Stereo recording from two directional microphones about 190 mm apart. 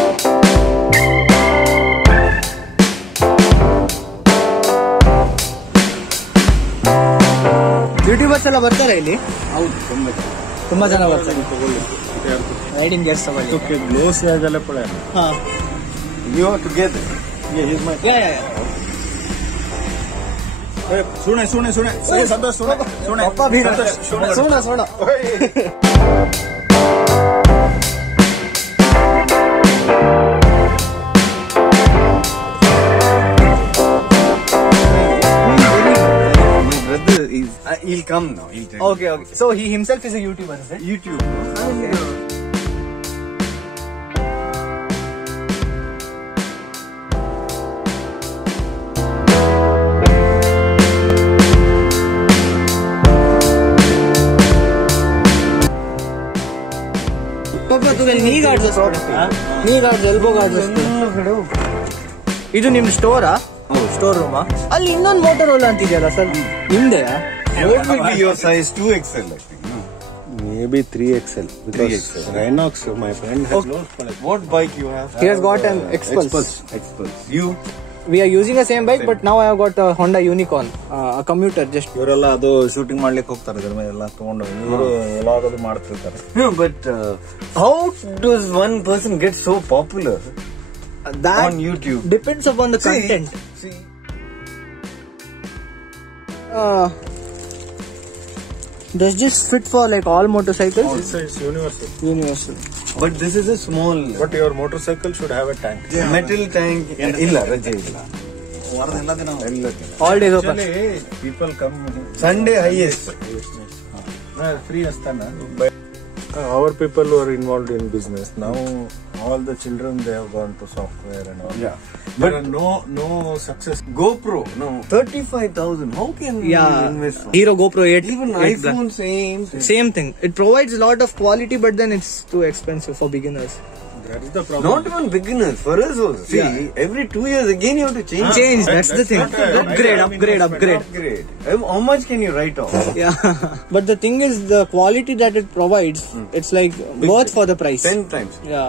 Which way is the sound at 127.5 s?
50° left (ahead or behind).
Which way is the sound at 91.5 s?
Centre (ahead or behind).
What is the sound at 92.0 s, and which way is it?
Speech, 25° left (ahead or behind).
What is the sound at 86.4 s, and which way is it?
Speech, 15° left (ahead or behind).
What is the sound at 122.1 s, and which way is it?
Speech, centre (ahead or behind).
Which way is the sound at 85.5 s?
Centre (ahead or behind).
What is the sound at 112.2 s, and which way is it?
Speech, 50° right (ahead or behind).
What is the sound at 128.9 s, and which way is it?
Speech, 25° left (ahead or behind).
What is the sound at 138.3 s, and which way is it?
Speech, 50° left (ahead or behind).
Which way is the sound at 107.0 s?
Centre (ahead or behind).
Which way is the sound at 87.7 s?
Centre (ahead or behind).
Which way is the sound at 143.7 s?
30° left (ahead or behind).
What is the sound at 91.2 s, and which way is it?
Speech, 15° left (ahead or behind).